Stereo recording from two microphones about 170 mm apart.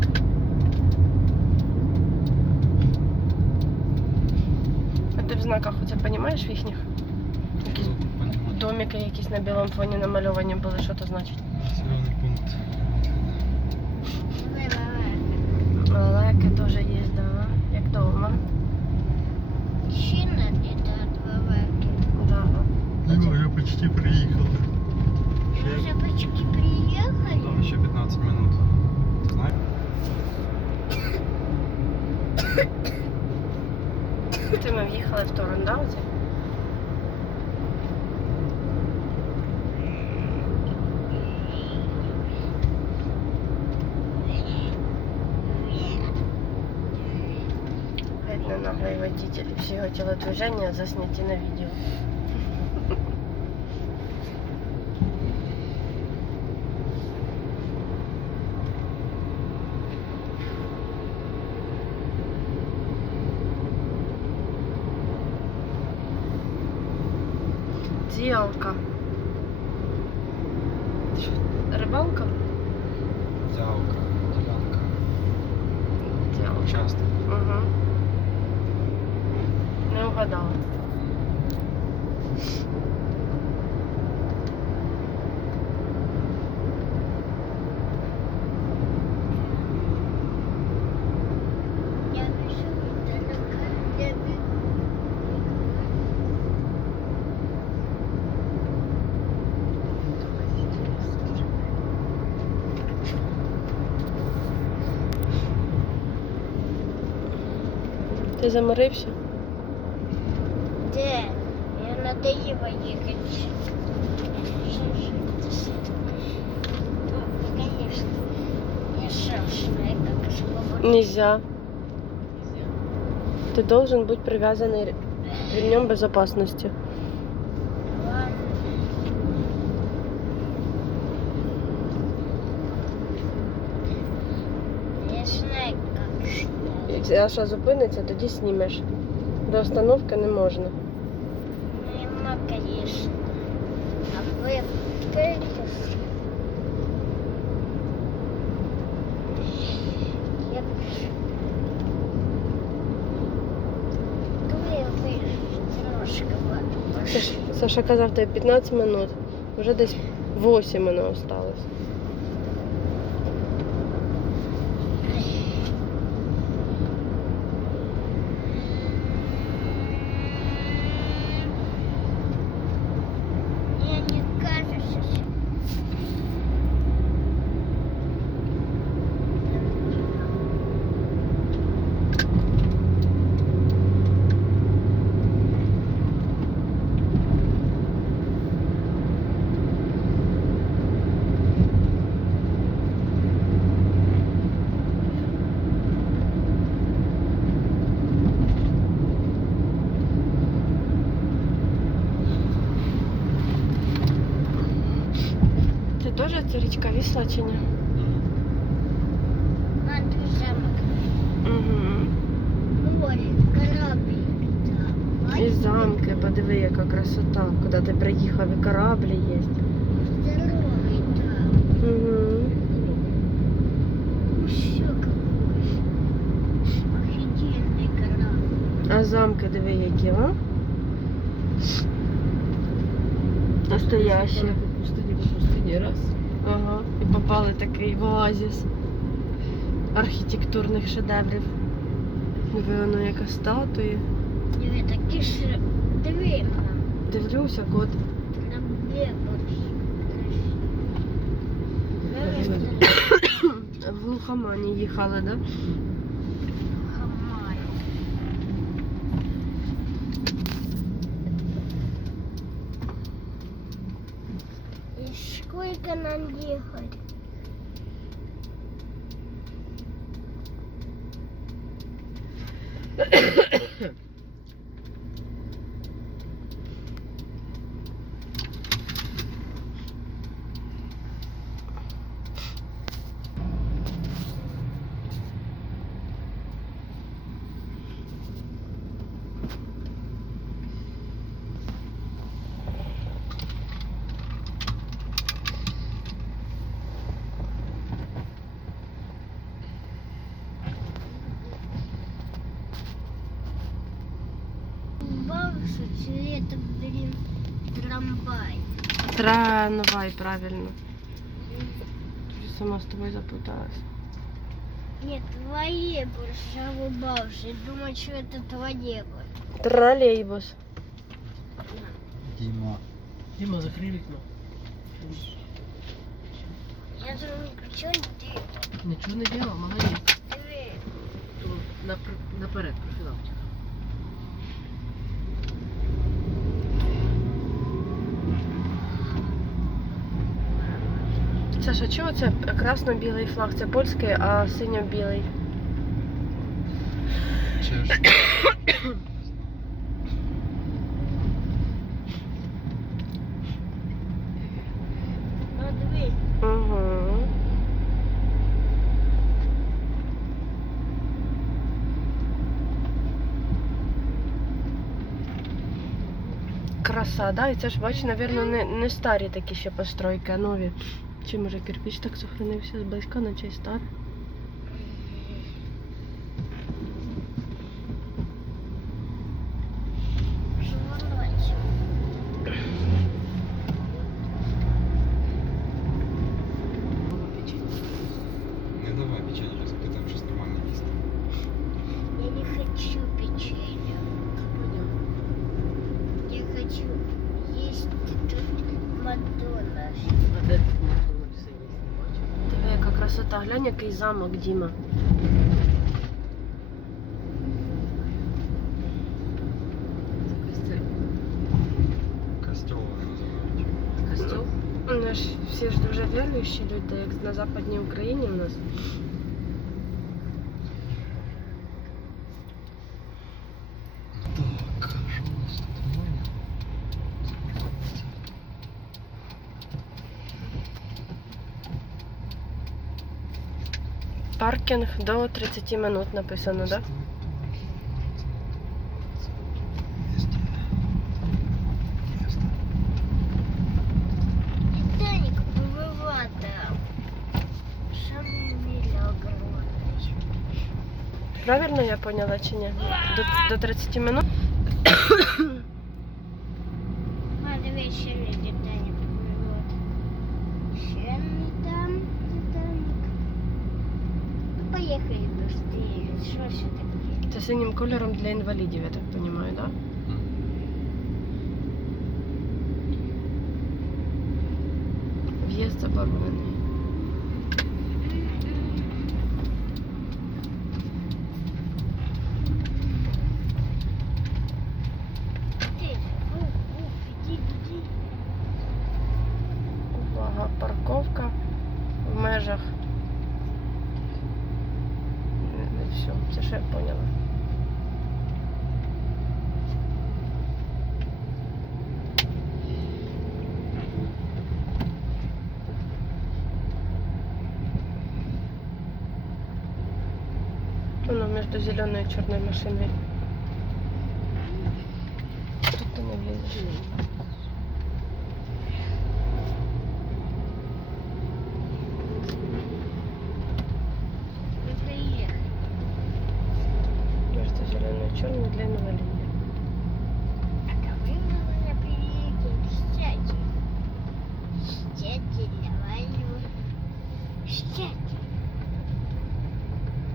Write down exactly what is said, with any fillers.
А ти в знаках оце розумієш в їхніх? Якісь домики якісь на білому фоні намальовані були, що це значить? Населений пункт. Лелеки теж є, да, як вдома. Ще надо лелеки. Да. Мы уже почти приехали. Мы уже почти приехали? Да, еще пятнадцать минут. Ты знаешь? Ты мы въехали в ту Рондаузе? Наглый водитель. Все его телодвижения засняты на видео. Дзялка. Рыбалка? Дзялка. Делянка. Дзялка. Участок. Угу. Не угадала. Я пишу я Ти заморився? Де? Я надоїла їхати. Ну, конечно. Я шершная, как свобода. Нельзя. Ты должен быть привязанный ремнем безопасности. Ладно. Я знаю, как снять. Якщо Аша зупиниться, тоді знімеш. До остановки не можна. Нема, конечно. А ви вперед. Я Саша, Саша казав, тебе п'ятнадцять минут. Вже десь вісім мене осталось. Тоже ця річка Вісла чи ні? А, тут замок. Угу. Море, кораблі. І замки, подиви, яка красота. Куди ти приїхав, і кораблі є. Здоровий там. Угу. Все какой. Офігенний корабль. А замки, диви, які, а? Настоящі. Раз. Ага. І попали такий в оазіс архітектурних шедеврів. Диви, воно яка статуї. Диви, такі ж... Диви, мама. Дивлюся, кот. В глухомані їхали, да? Сколько нам ехать? Чи это, блин, трамвай? Трамвай, правильно. Я сама с тобой запуталась. Нет, троллейбус, я улыбался. Думаю, что это троллейбус. Троллейбус. Дима. Дима, закрой окно. Я же ничего не делал. Ничего не делал, молодец. Наперед, профилактика. Саша, чого це красно-білий флаг? Це польський, а синьо-білий? Чешка. Угу. Краса, да? І це ж, бач, напевно, не, не старі такі ще постройки, а нові. Чи може кирпич так сохранився зблизька, наче й старий? Не давай печенье, если ты там сейчас нормально есть. Я не хочу печенье. Я хочу есть Макдональдс. Яка красота, глянь, який замок, Діма. Костел називають. Костел? У нас всі ж дуже віруючі люди, як на Западній Україні у нас. Так, що у нас тут немає? Паркінг до тридцять минут написано, так? Да? Титаник плывата. Правильно я поняла чи ні? До, до тридцять минут? А, дивись, ще не Титаник плывет. Ще не там Титаник. Поехали быстрее. Что все такое? Это синим кольором для инвалидов, я так понимаю, да? Въезд забороненный. Увага, парковка в межах. Все, це що я поняла. Воно между зеленой и черной машиной. Тут ты не влезешь. Черный для инвалидов. А вы меня приедете, кстати. Кстати, давай его. Кстати.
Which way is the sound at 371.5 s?
Centre (ahead or behind).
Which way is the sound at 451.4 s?
15° left (ahead or behind).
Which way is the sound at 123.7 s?
40° left (ahead or behind).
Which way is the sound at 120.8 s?
40° left (ahead or behind).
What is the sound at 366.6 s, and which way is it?
Speech, 10° left (ahead or behind).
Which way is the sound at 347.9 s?
5° left (ahead or behind).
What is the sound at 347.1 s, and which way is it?
Gasp, 10° left (ahead or behind).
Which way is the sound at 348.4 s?
Centre (ahead or behind).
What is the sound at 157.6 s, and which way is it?
Speech, 50° left (ahead or behind).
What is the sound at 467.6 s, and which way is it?
Speech, 40° left (ahead or behind).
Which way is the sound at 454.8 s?
Centre (ahead or behind).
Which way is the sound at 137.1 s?
30° left (ahead or behind).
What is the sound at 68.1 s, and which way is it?
Vehicle, 15° left (ahead or behind).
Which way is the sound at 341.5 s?
5° left (ahead or behind).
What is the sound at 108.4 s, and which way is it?
Speech, 40° left (ahead or behind).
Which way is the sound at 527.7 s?
10° left (ahead or behind).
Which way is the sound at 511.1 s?
10° left (ahead or behind).